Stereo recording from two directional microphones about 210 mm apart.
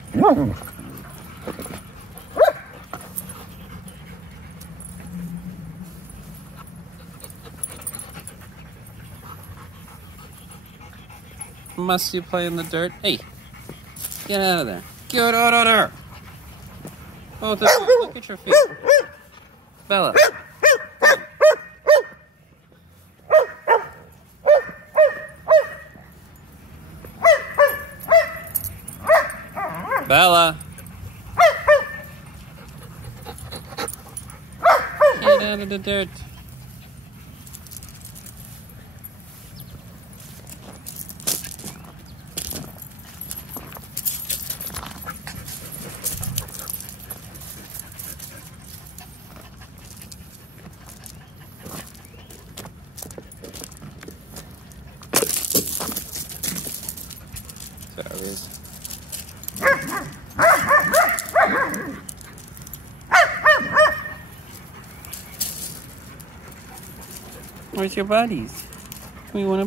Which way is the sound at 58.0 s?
20° right (ahead or behind).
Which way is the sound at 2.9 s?
25° right (ahead or behind).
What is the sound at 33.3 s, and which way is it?
Dog, 15° right (ahead or behind).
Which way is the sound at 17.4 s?
15° right (ahead or behind).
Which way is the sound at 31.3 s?
Centre (ahead or behind).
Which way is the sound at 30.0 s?
25° right (ahead or behind).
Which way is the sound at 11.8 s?
30° right (ahead or behind).